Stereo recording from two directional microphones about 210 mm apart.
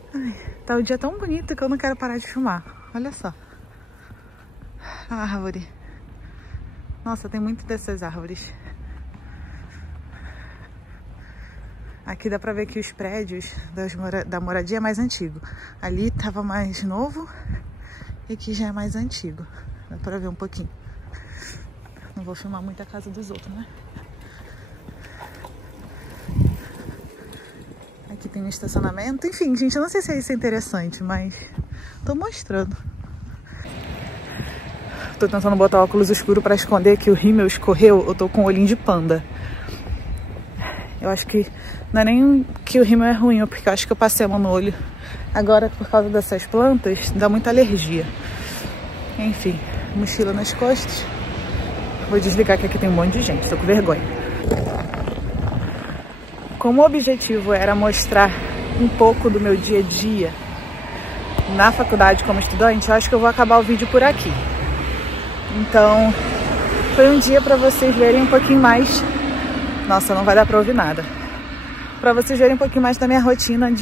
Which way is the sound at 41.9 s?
10° left (ahead or behind).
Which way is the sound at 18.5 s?
15° right (ahead or behind).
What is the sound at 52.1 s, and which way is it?
Speech, 10° left (ahead or behind).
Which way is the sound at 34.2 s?
10° left (ahead or behind).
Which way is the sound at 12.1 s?
10° right (ahead or behind).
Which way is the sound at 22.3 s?
20° right (ahead or behind).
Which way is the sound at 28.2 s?
20° right (ahead or behind).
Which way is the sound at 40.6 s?
10° left (ahead or behind).